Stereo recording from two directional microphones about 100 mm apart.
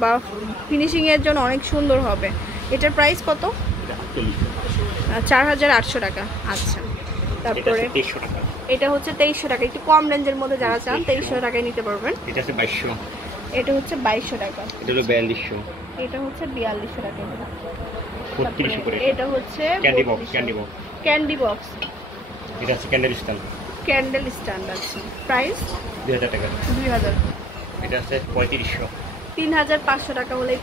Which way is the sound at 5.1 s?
10° right (ahead or behind).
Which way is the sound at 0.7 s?
10° right (ahead or behind).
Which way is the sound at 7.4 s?
15° right (ahead or behind).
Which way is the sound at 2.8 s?
35° right (ahead or behind).